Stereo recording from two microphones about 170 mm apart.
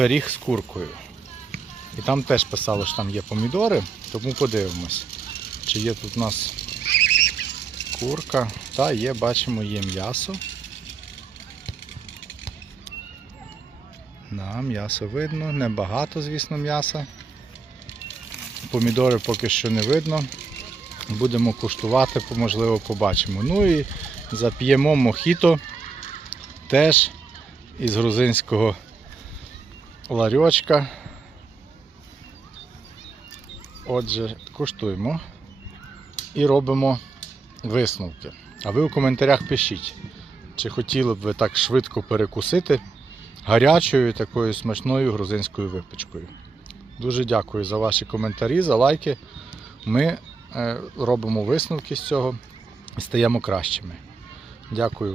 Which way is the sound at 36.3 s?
Centre (ahead or behind).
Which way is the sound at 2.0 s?
10° left (ahead or behind).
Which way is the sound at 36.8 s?
10° left (ahead or behind).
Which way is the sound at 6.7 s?
75° left (ahead or behind).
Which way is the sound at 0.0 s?
5° left (ahead or behind).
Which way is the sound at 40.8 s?
Centre (ahead or behind).